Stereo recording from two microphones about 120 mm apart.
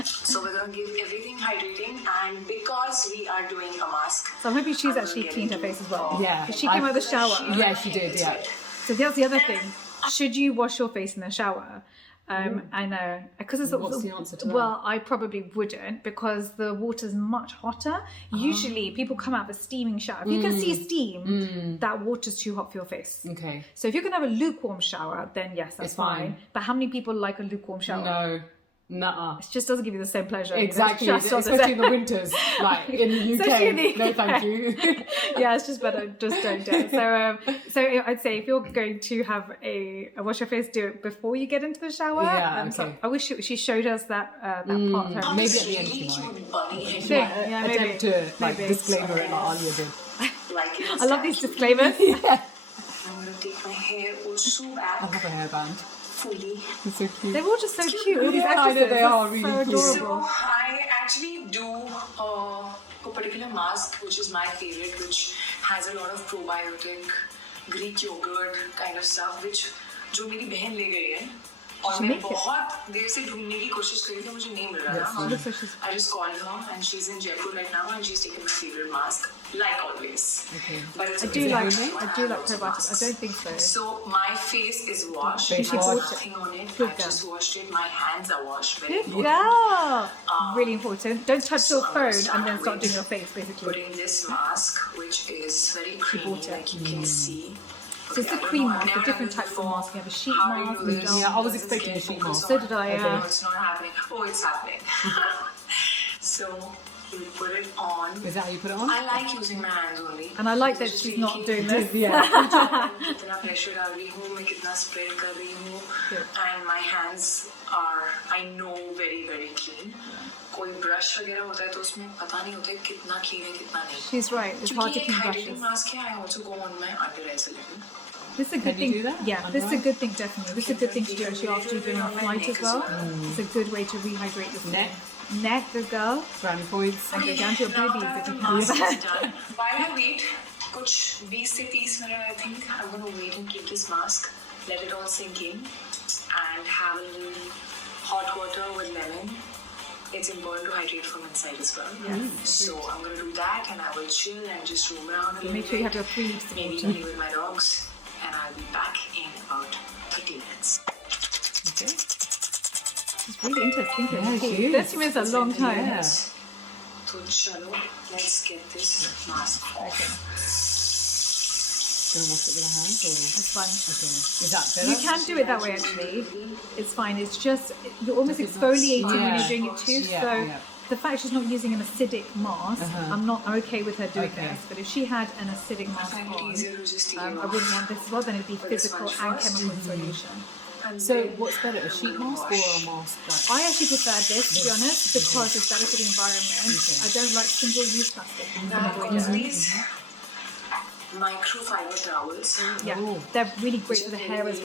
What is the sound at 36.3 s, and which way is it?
A woman's voice, 30° right (ahead or behind).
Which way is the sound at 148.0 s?
55° left (ahead or behind).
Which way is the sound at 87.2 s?
60° left (ahead or behind).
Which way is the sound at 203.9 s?
15° left (ahead or behind).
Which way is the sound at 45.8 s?
65° left (ahead or behind).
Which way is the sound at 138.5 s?
20° left (ahead or behind).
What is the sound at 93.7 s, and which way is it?
Speech, 55° left (ahead or behind).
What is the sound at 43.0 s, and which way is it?
Speech, 5° left (ahead or behind).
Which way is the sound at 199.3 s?
55° left (ahead or behind).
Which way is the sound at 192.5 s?
60° left (ahead or behind).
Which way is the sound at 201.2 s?
60° left (ahead or behind).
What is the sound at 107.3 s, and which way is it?
Speech, 55° left (ahead or behind).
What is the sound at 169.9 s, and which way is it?
Water tap, 60° left (ahead or behind).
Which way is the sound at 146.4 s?
50° left (ahead or behind).